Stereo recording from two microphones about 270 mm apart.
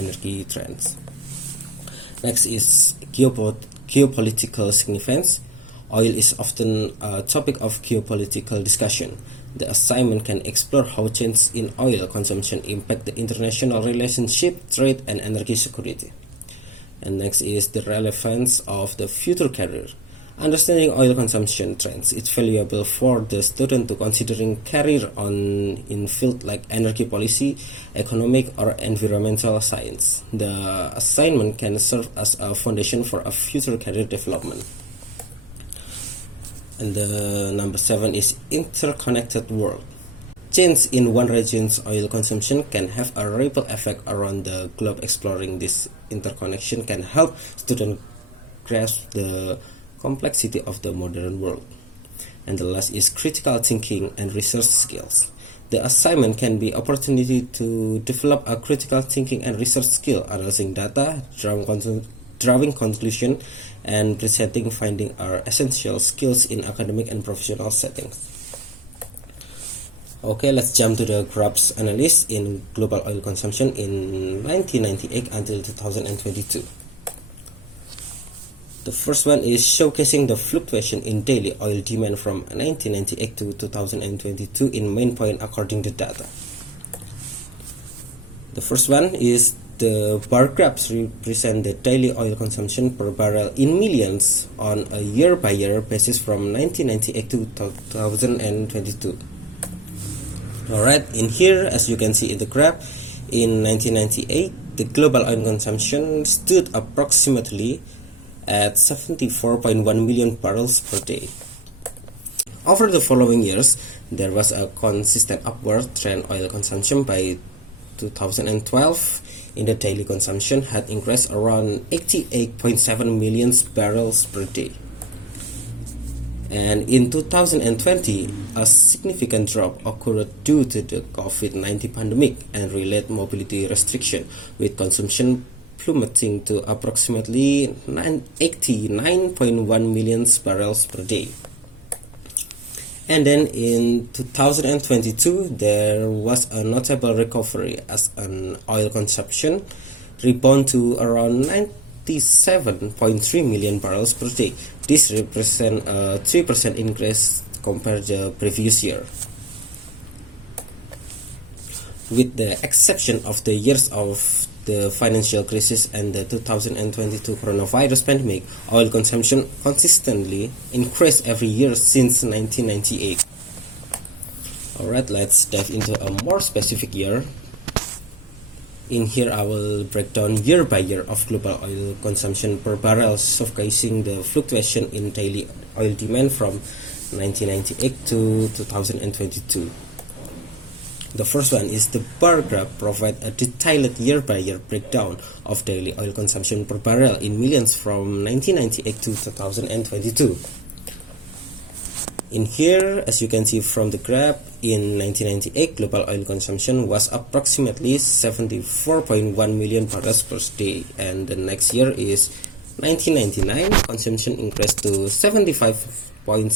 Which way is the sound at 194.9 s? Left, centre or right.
Left.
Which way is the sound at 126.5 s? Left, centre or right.
Left.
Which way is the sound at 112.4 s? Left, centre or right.
Left.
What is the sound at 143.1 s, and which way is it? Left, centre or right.
Speech, left.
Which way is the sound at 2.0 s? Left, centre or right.
Left.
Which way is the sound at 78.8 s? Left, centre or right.
Left.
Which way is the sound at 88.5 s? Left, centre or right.
Left.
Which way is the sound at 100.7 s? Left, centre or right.
Left.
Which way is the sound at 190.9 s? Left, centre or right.
Left.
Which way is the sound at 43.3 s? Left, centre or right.
Left.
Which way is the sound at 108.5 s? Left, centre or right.
Left.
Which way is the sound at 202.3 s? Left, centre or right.
Left.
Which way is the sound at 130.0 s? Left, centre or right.
Left.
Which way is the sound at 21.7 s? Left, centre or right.
Left.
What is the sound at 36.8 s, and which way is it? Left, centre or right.
Speech, left.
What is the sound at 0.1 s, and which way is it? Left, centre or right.
Speech, left.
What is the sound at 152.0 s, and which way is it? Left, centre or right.
Speech, left.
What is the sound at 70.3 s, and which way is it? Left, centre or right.
Speech, left.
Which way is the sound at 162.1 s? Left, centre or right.
Left.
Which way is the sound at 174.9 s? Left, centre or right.
Left.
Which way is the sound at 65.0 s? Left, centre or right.
Left.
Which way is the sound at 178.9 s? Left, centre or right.
Left.